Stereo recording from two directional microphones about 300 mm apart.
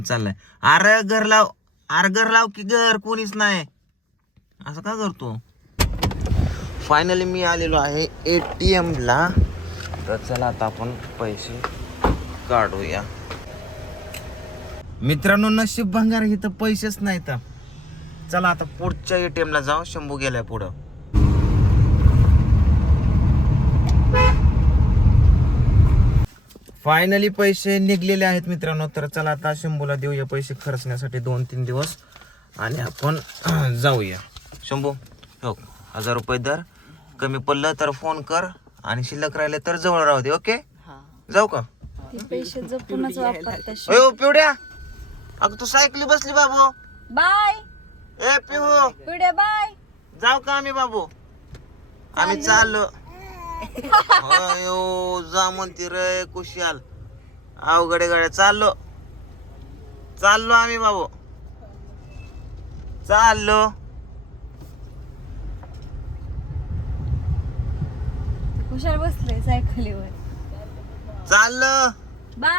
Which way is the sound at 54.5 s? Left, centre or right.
Centre.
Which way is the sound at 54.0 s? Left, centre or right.
Centre.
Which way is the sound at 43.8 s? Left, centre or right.
Centre.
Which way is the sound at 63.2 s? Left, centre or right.
Centre.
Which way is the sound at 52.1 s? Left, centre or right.
Centre.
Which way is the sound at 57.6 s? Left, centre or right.
Centre.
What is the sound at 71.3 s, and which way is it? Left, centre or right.
Speech, centre.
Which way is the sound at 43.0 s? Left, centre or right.
Centre.